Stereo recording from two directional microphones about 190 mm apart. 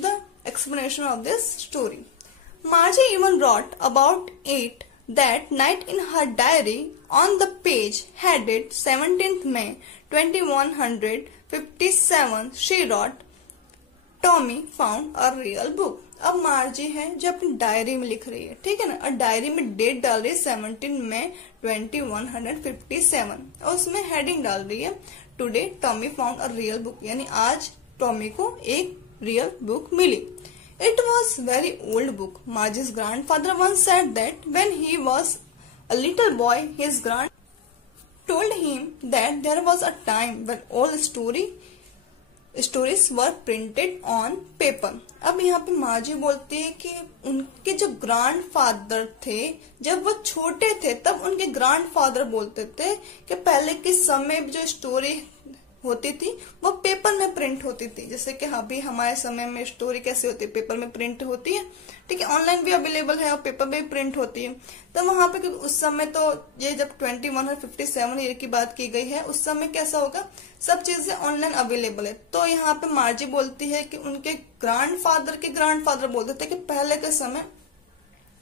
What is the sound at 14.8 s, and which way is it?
A woman's voice, 35° left (ahead or behind).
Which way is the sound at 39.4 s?
35° left (ahead or behind).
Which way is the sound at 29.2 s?
35° left (ahead or behind).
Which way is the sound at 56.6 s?
35° left (ahead or behind).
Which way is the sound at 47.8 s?
35° left (ahead or behind).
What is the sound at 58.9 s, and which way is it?
Speech, 35° left (ahead or behind).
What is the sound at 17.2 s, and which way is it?
A woman's voice, 35° left (ahead or behind).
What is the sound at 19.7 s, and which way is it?
A woman's voice, 35° left (ahead or behind).